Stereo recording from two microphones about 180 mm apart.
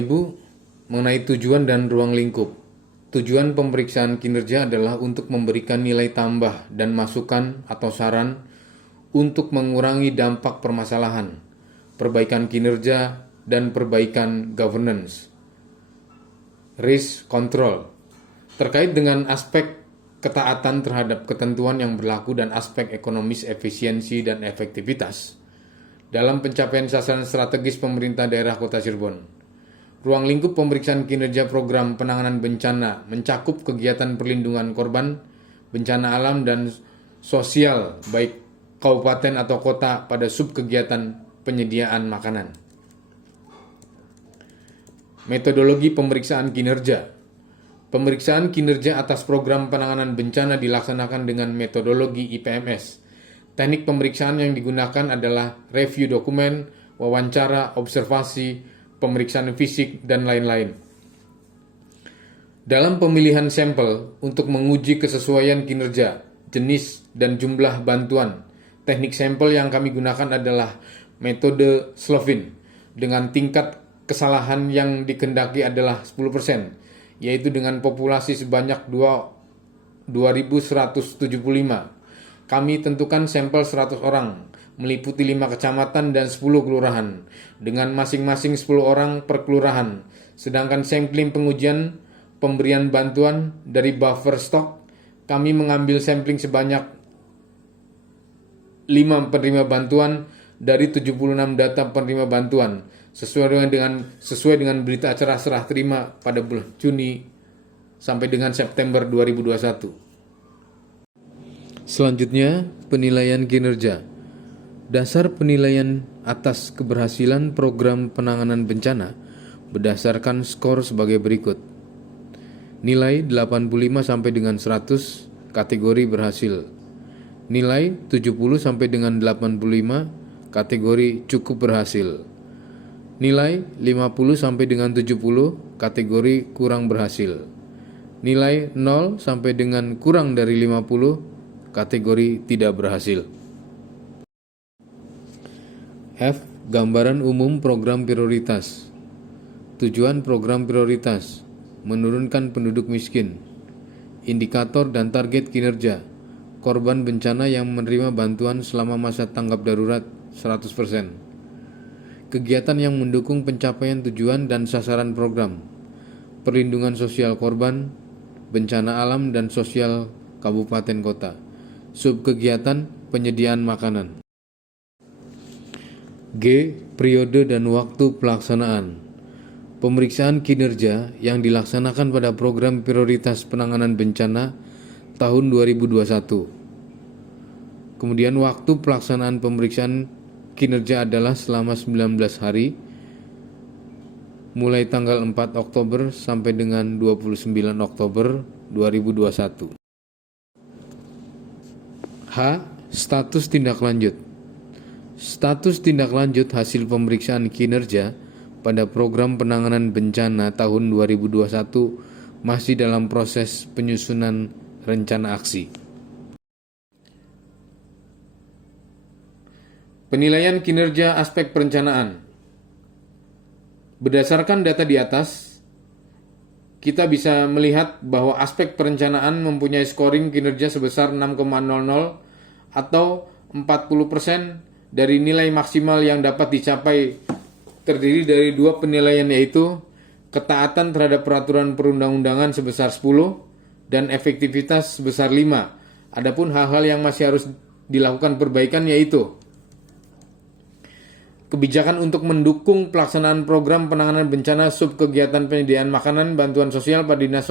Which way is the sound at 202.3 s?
55° right (ahead or behind).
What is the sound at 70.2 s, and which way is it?
Speech, 50° right (ahead or behind).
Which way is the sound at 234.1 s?
55° right (ahead or behind).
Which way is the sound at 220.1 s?
55° right (ahead or behind).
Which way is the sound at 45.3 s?
50° right (ahead or behind).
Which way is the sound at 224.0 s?
55° right (ahead or behind).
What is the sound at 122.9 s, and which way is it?
Speech, 65° right (ahead or behind).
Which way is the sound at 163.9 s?
55° right (ahead or behind).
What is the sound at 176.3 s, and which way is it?
Speech, 45° right (ahead or behind).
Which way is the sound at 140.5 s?
70° right (ahead or behind).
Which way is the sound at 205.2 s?
50° right (ahead or behind).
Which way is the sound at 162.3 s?
55° right (ahead or behind).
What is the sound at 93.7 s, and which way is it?
Speech, 50° right (ahead or behind).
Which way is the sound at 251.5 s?
50° right (ahead or behind).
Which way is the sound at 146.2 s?
45° right (ahead or behind).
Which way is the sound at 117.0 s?
65° right (ahead or behind).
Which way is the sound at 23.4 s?
50° right (ahead or behind).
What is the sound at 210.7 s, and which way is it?
A man's voice, 50° right (ahead or behind).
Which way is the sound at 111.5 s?
40° right (ahead or behind).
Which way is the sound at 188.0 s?
55° right (ahead or behind).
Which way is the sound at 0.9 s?
50° right (ahead or behind).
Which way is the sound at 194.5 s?
55° right (ahead or behind).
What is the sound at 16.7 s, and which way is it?
Speech, 50° right (ahead or behind).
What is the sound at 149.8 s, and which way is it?
A man's voice, 55° right (ahead or behind).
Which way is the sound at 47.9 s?
50° right (ahead or behind).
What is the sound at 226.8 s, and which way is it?
Speech, 55° right (ahead or behind).